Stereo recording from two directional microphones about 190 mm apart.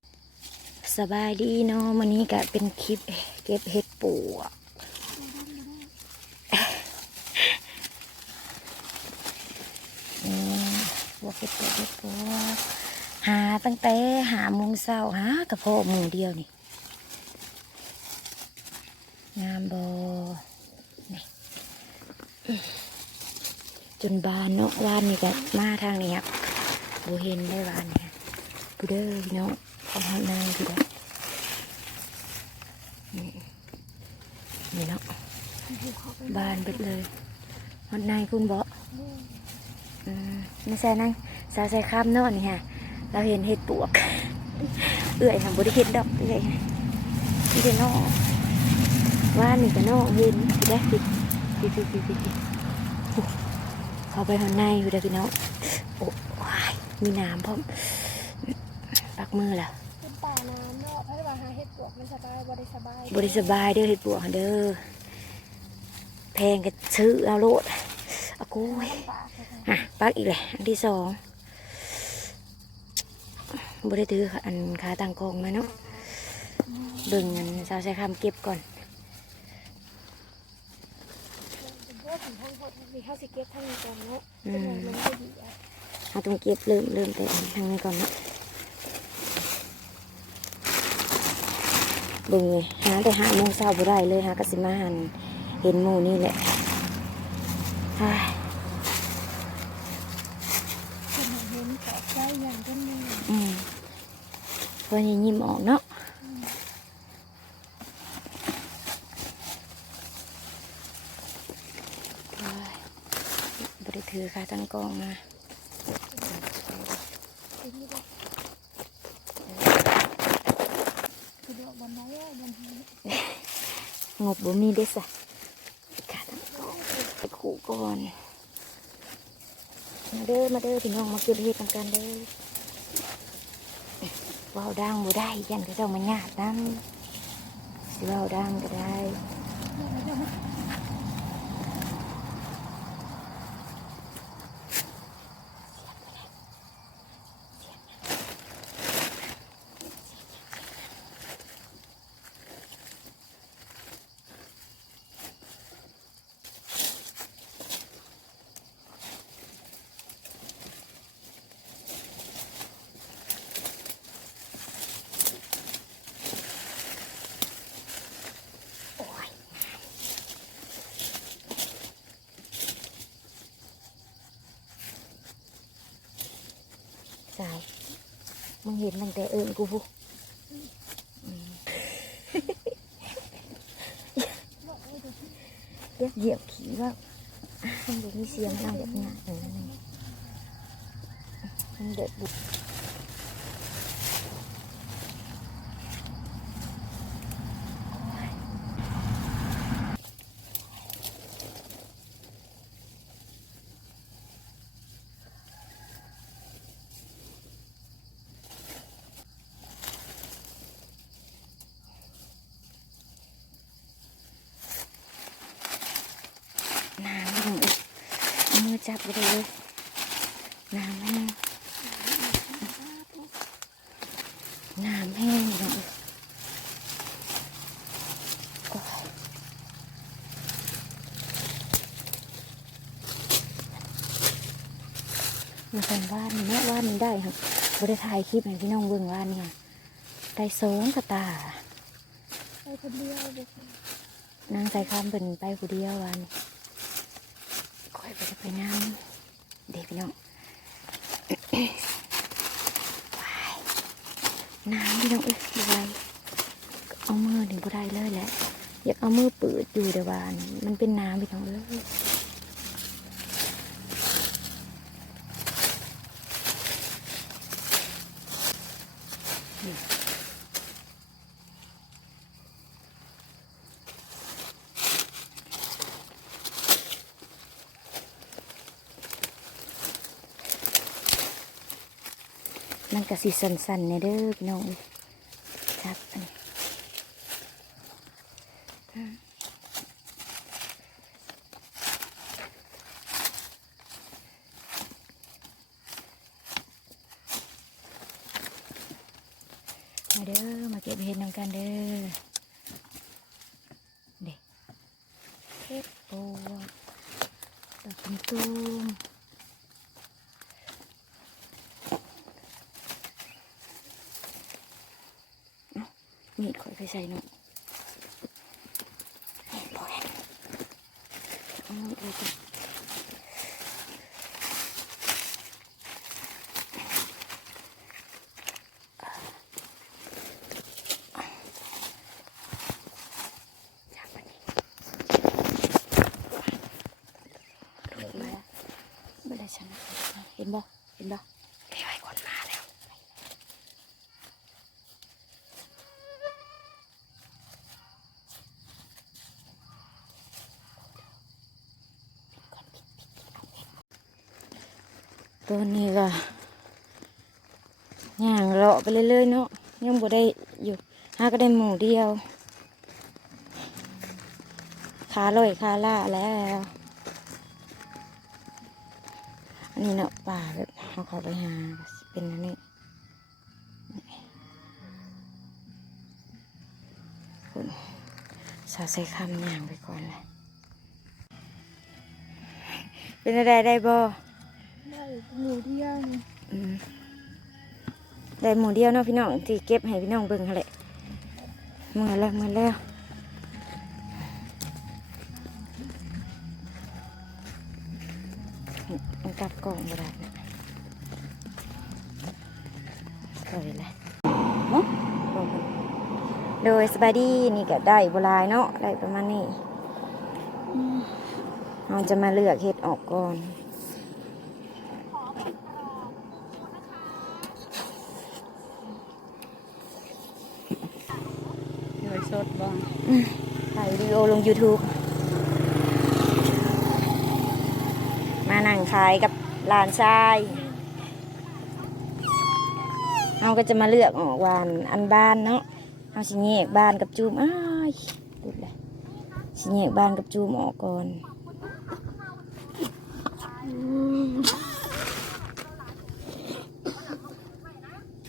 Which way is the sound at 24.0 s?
25° right (ahead or behind).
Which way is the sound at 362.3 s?
55° left (ahead or behind).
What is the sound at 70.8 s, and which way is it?
Speech, 5° right (ahead or behind).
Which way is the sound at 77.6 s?
Centre (ahead or behind).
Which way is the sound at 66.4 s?
Centre (ahead or behind).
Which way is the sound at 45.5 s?
Centre (ahead or behind).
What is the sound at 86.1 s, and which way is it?
Speech, 20° right (ahead or behind).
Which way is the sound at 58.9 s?
10° right (ahead or behind).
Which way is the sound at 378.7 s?
15° right (ahead or behind).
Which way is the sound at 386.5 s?
10° right (ahead or behind).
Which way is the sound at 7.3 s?
Centre (ahead or behind).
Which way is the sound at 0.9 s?
5° right (ahead or behind).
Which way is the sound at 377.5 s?
20° right (ahead or behind).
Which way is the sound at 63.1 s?
10° right (ahead or behind).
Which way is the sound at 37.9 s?
15° right (ahead or behind).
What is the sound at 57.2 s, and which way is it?
Speech, 10° right (ahead or behind).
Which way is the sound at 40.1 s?
5° right (ahead or behind).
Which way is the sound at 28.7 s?
15° right (ahead or behind).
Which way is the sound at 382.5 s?
5° right (ahead or behind).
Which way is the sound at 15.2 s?
20° right (ahead or behind).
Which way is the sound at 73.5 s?
5° right (ahead or behind).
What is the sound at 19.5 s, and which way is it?
Speech, 15° right (ahead or behind).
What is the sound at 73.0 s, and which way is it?
Roaring cats, centre (ahead or behind).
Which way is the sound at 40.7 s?
15° right (ahead or behind).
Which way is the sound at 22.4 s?
30° right (ahead or behind).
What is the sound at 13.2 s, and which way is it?
Speech, 10° right (ahead or behind).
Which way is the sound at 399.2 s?
Centre (ahead or behind).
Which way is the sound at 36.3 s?
15° right (ahead or behind).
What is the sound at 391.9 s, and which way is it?
Speech, 10° right (ahead or behind).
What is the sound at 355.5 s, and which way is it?
Speech, 20° right (ahead or behind).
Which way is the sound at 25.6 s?
5° right (ahead or behind).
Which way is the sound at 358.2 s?
20° right (ahead or behind).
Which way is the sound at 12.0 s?
10° right (ahead or behind).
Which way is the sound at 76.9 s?
25° right (ahead or behind).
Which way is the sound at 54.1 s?
Centre (ahead or behind).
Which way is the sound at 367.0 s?
55° left (ahead or behind).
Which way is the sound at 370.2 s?
25° right (ahead or behind).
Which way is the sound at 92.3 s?
25° right (ahead or behind).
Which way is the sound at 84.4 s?
20° right (ahead or behind).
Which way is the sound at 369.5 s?
20° right (ahead or behind).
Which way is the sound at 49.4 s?
5° right (ahead or behind).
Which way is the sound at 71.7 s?
5° right (ahead or behind).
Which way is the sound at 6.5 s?
15° right (ahead or behind).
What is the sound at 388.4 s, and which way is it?
Speech, 10° right (ahead or behind).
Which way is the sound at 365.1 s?
20° right (ahead or behind).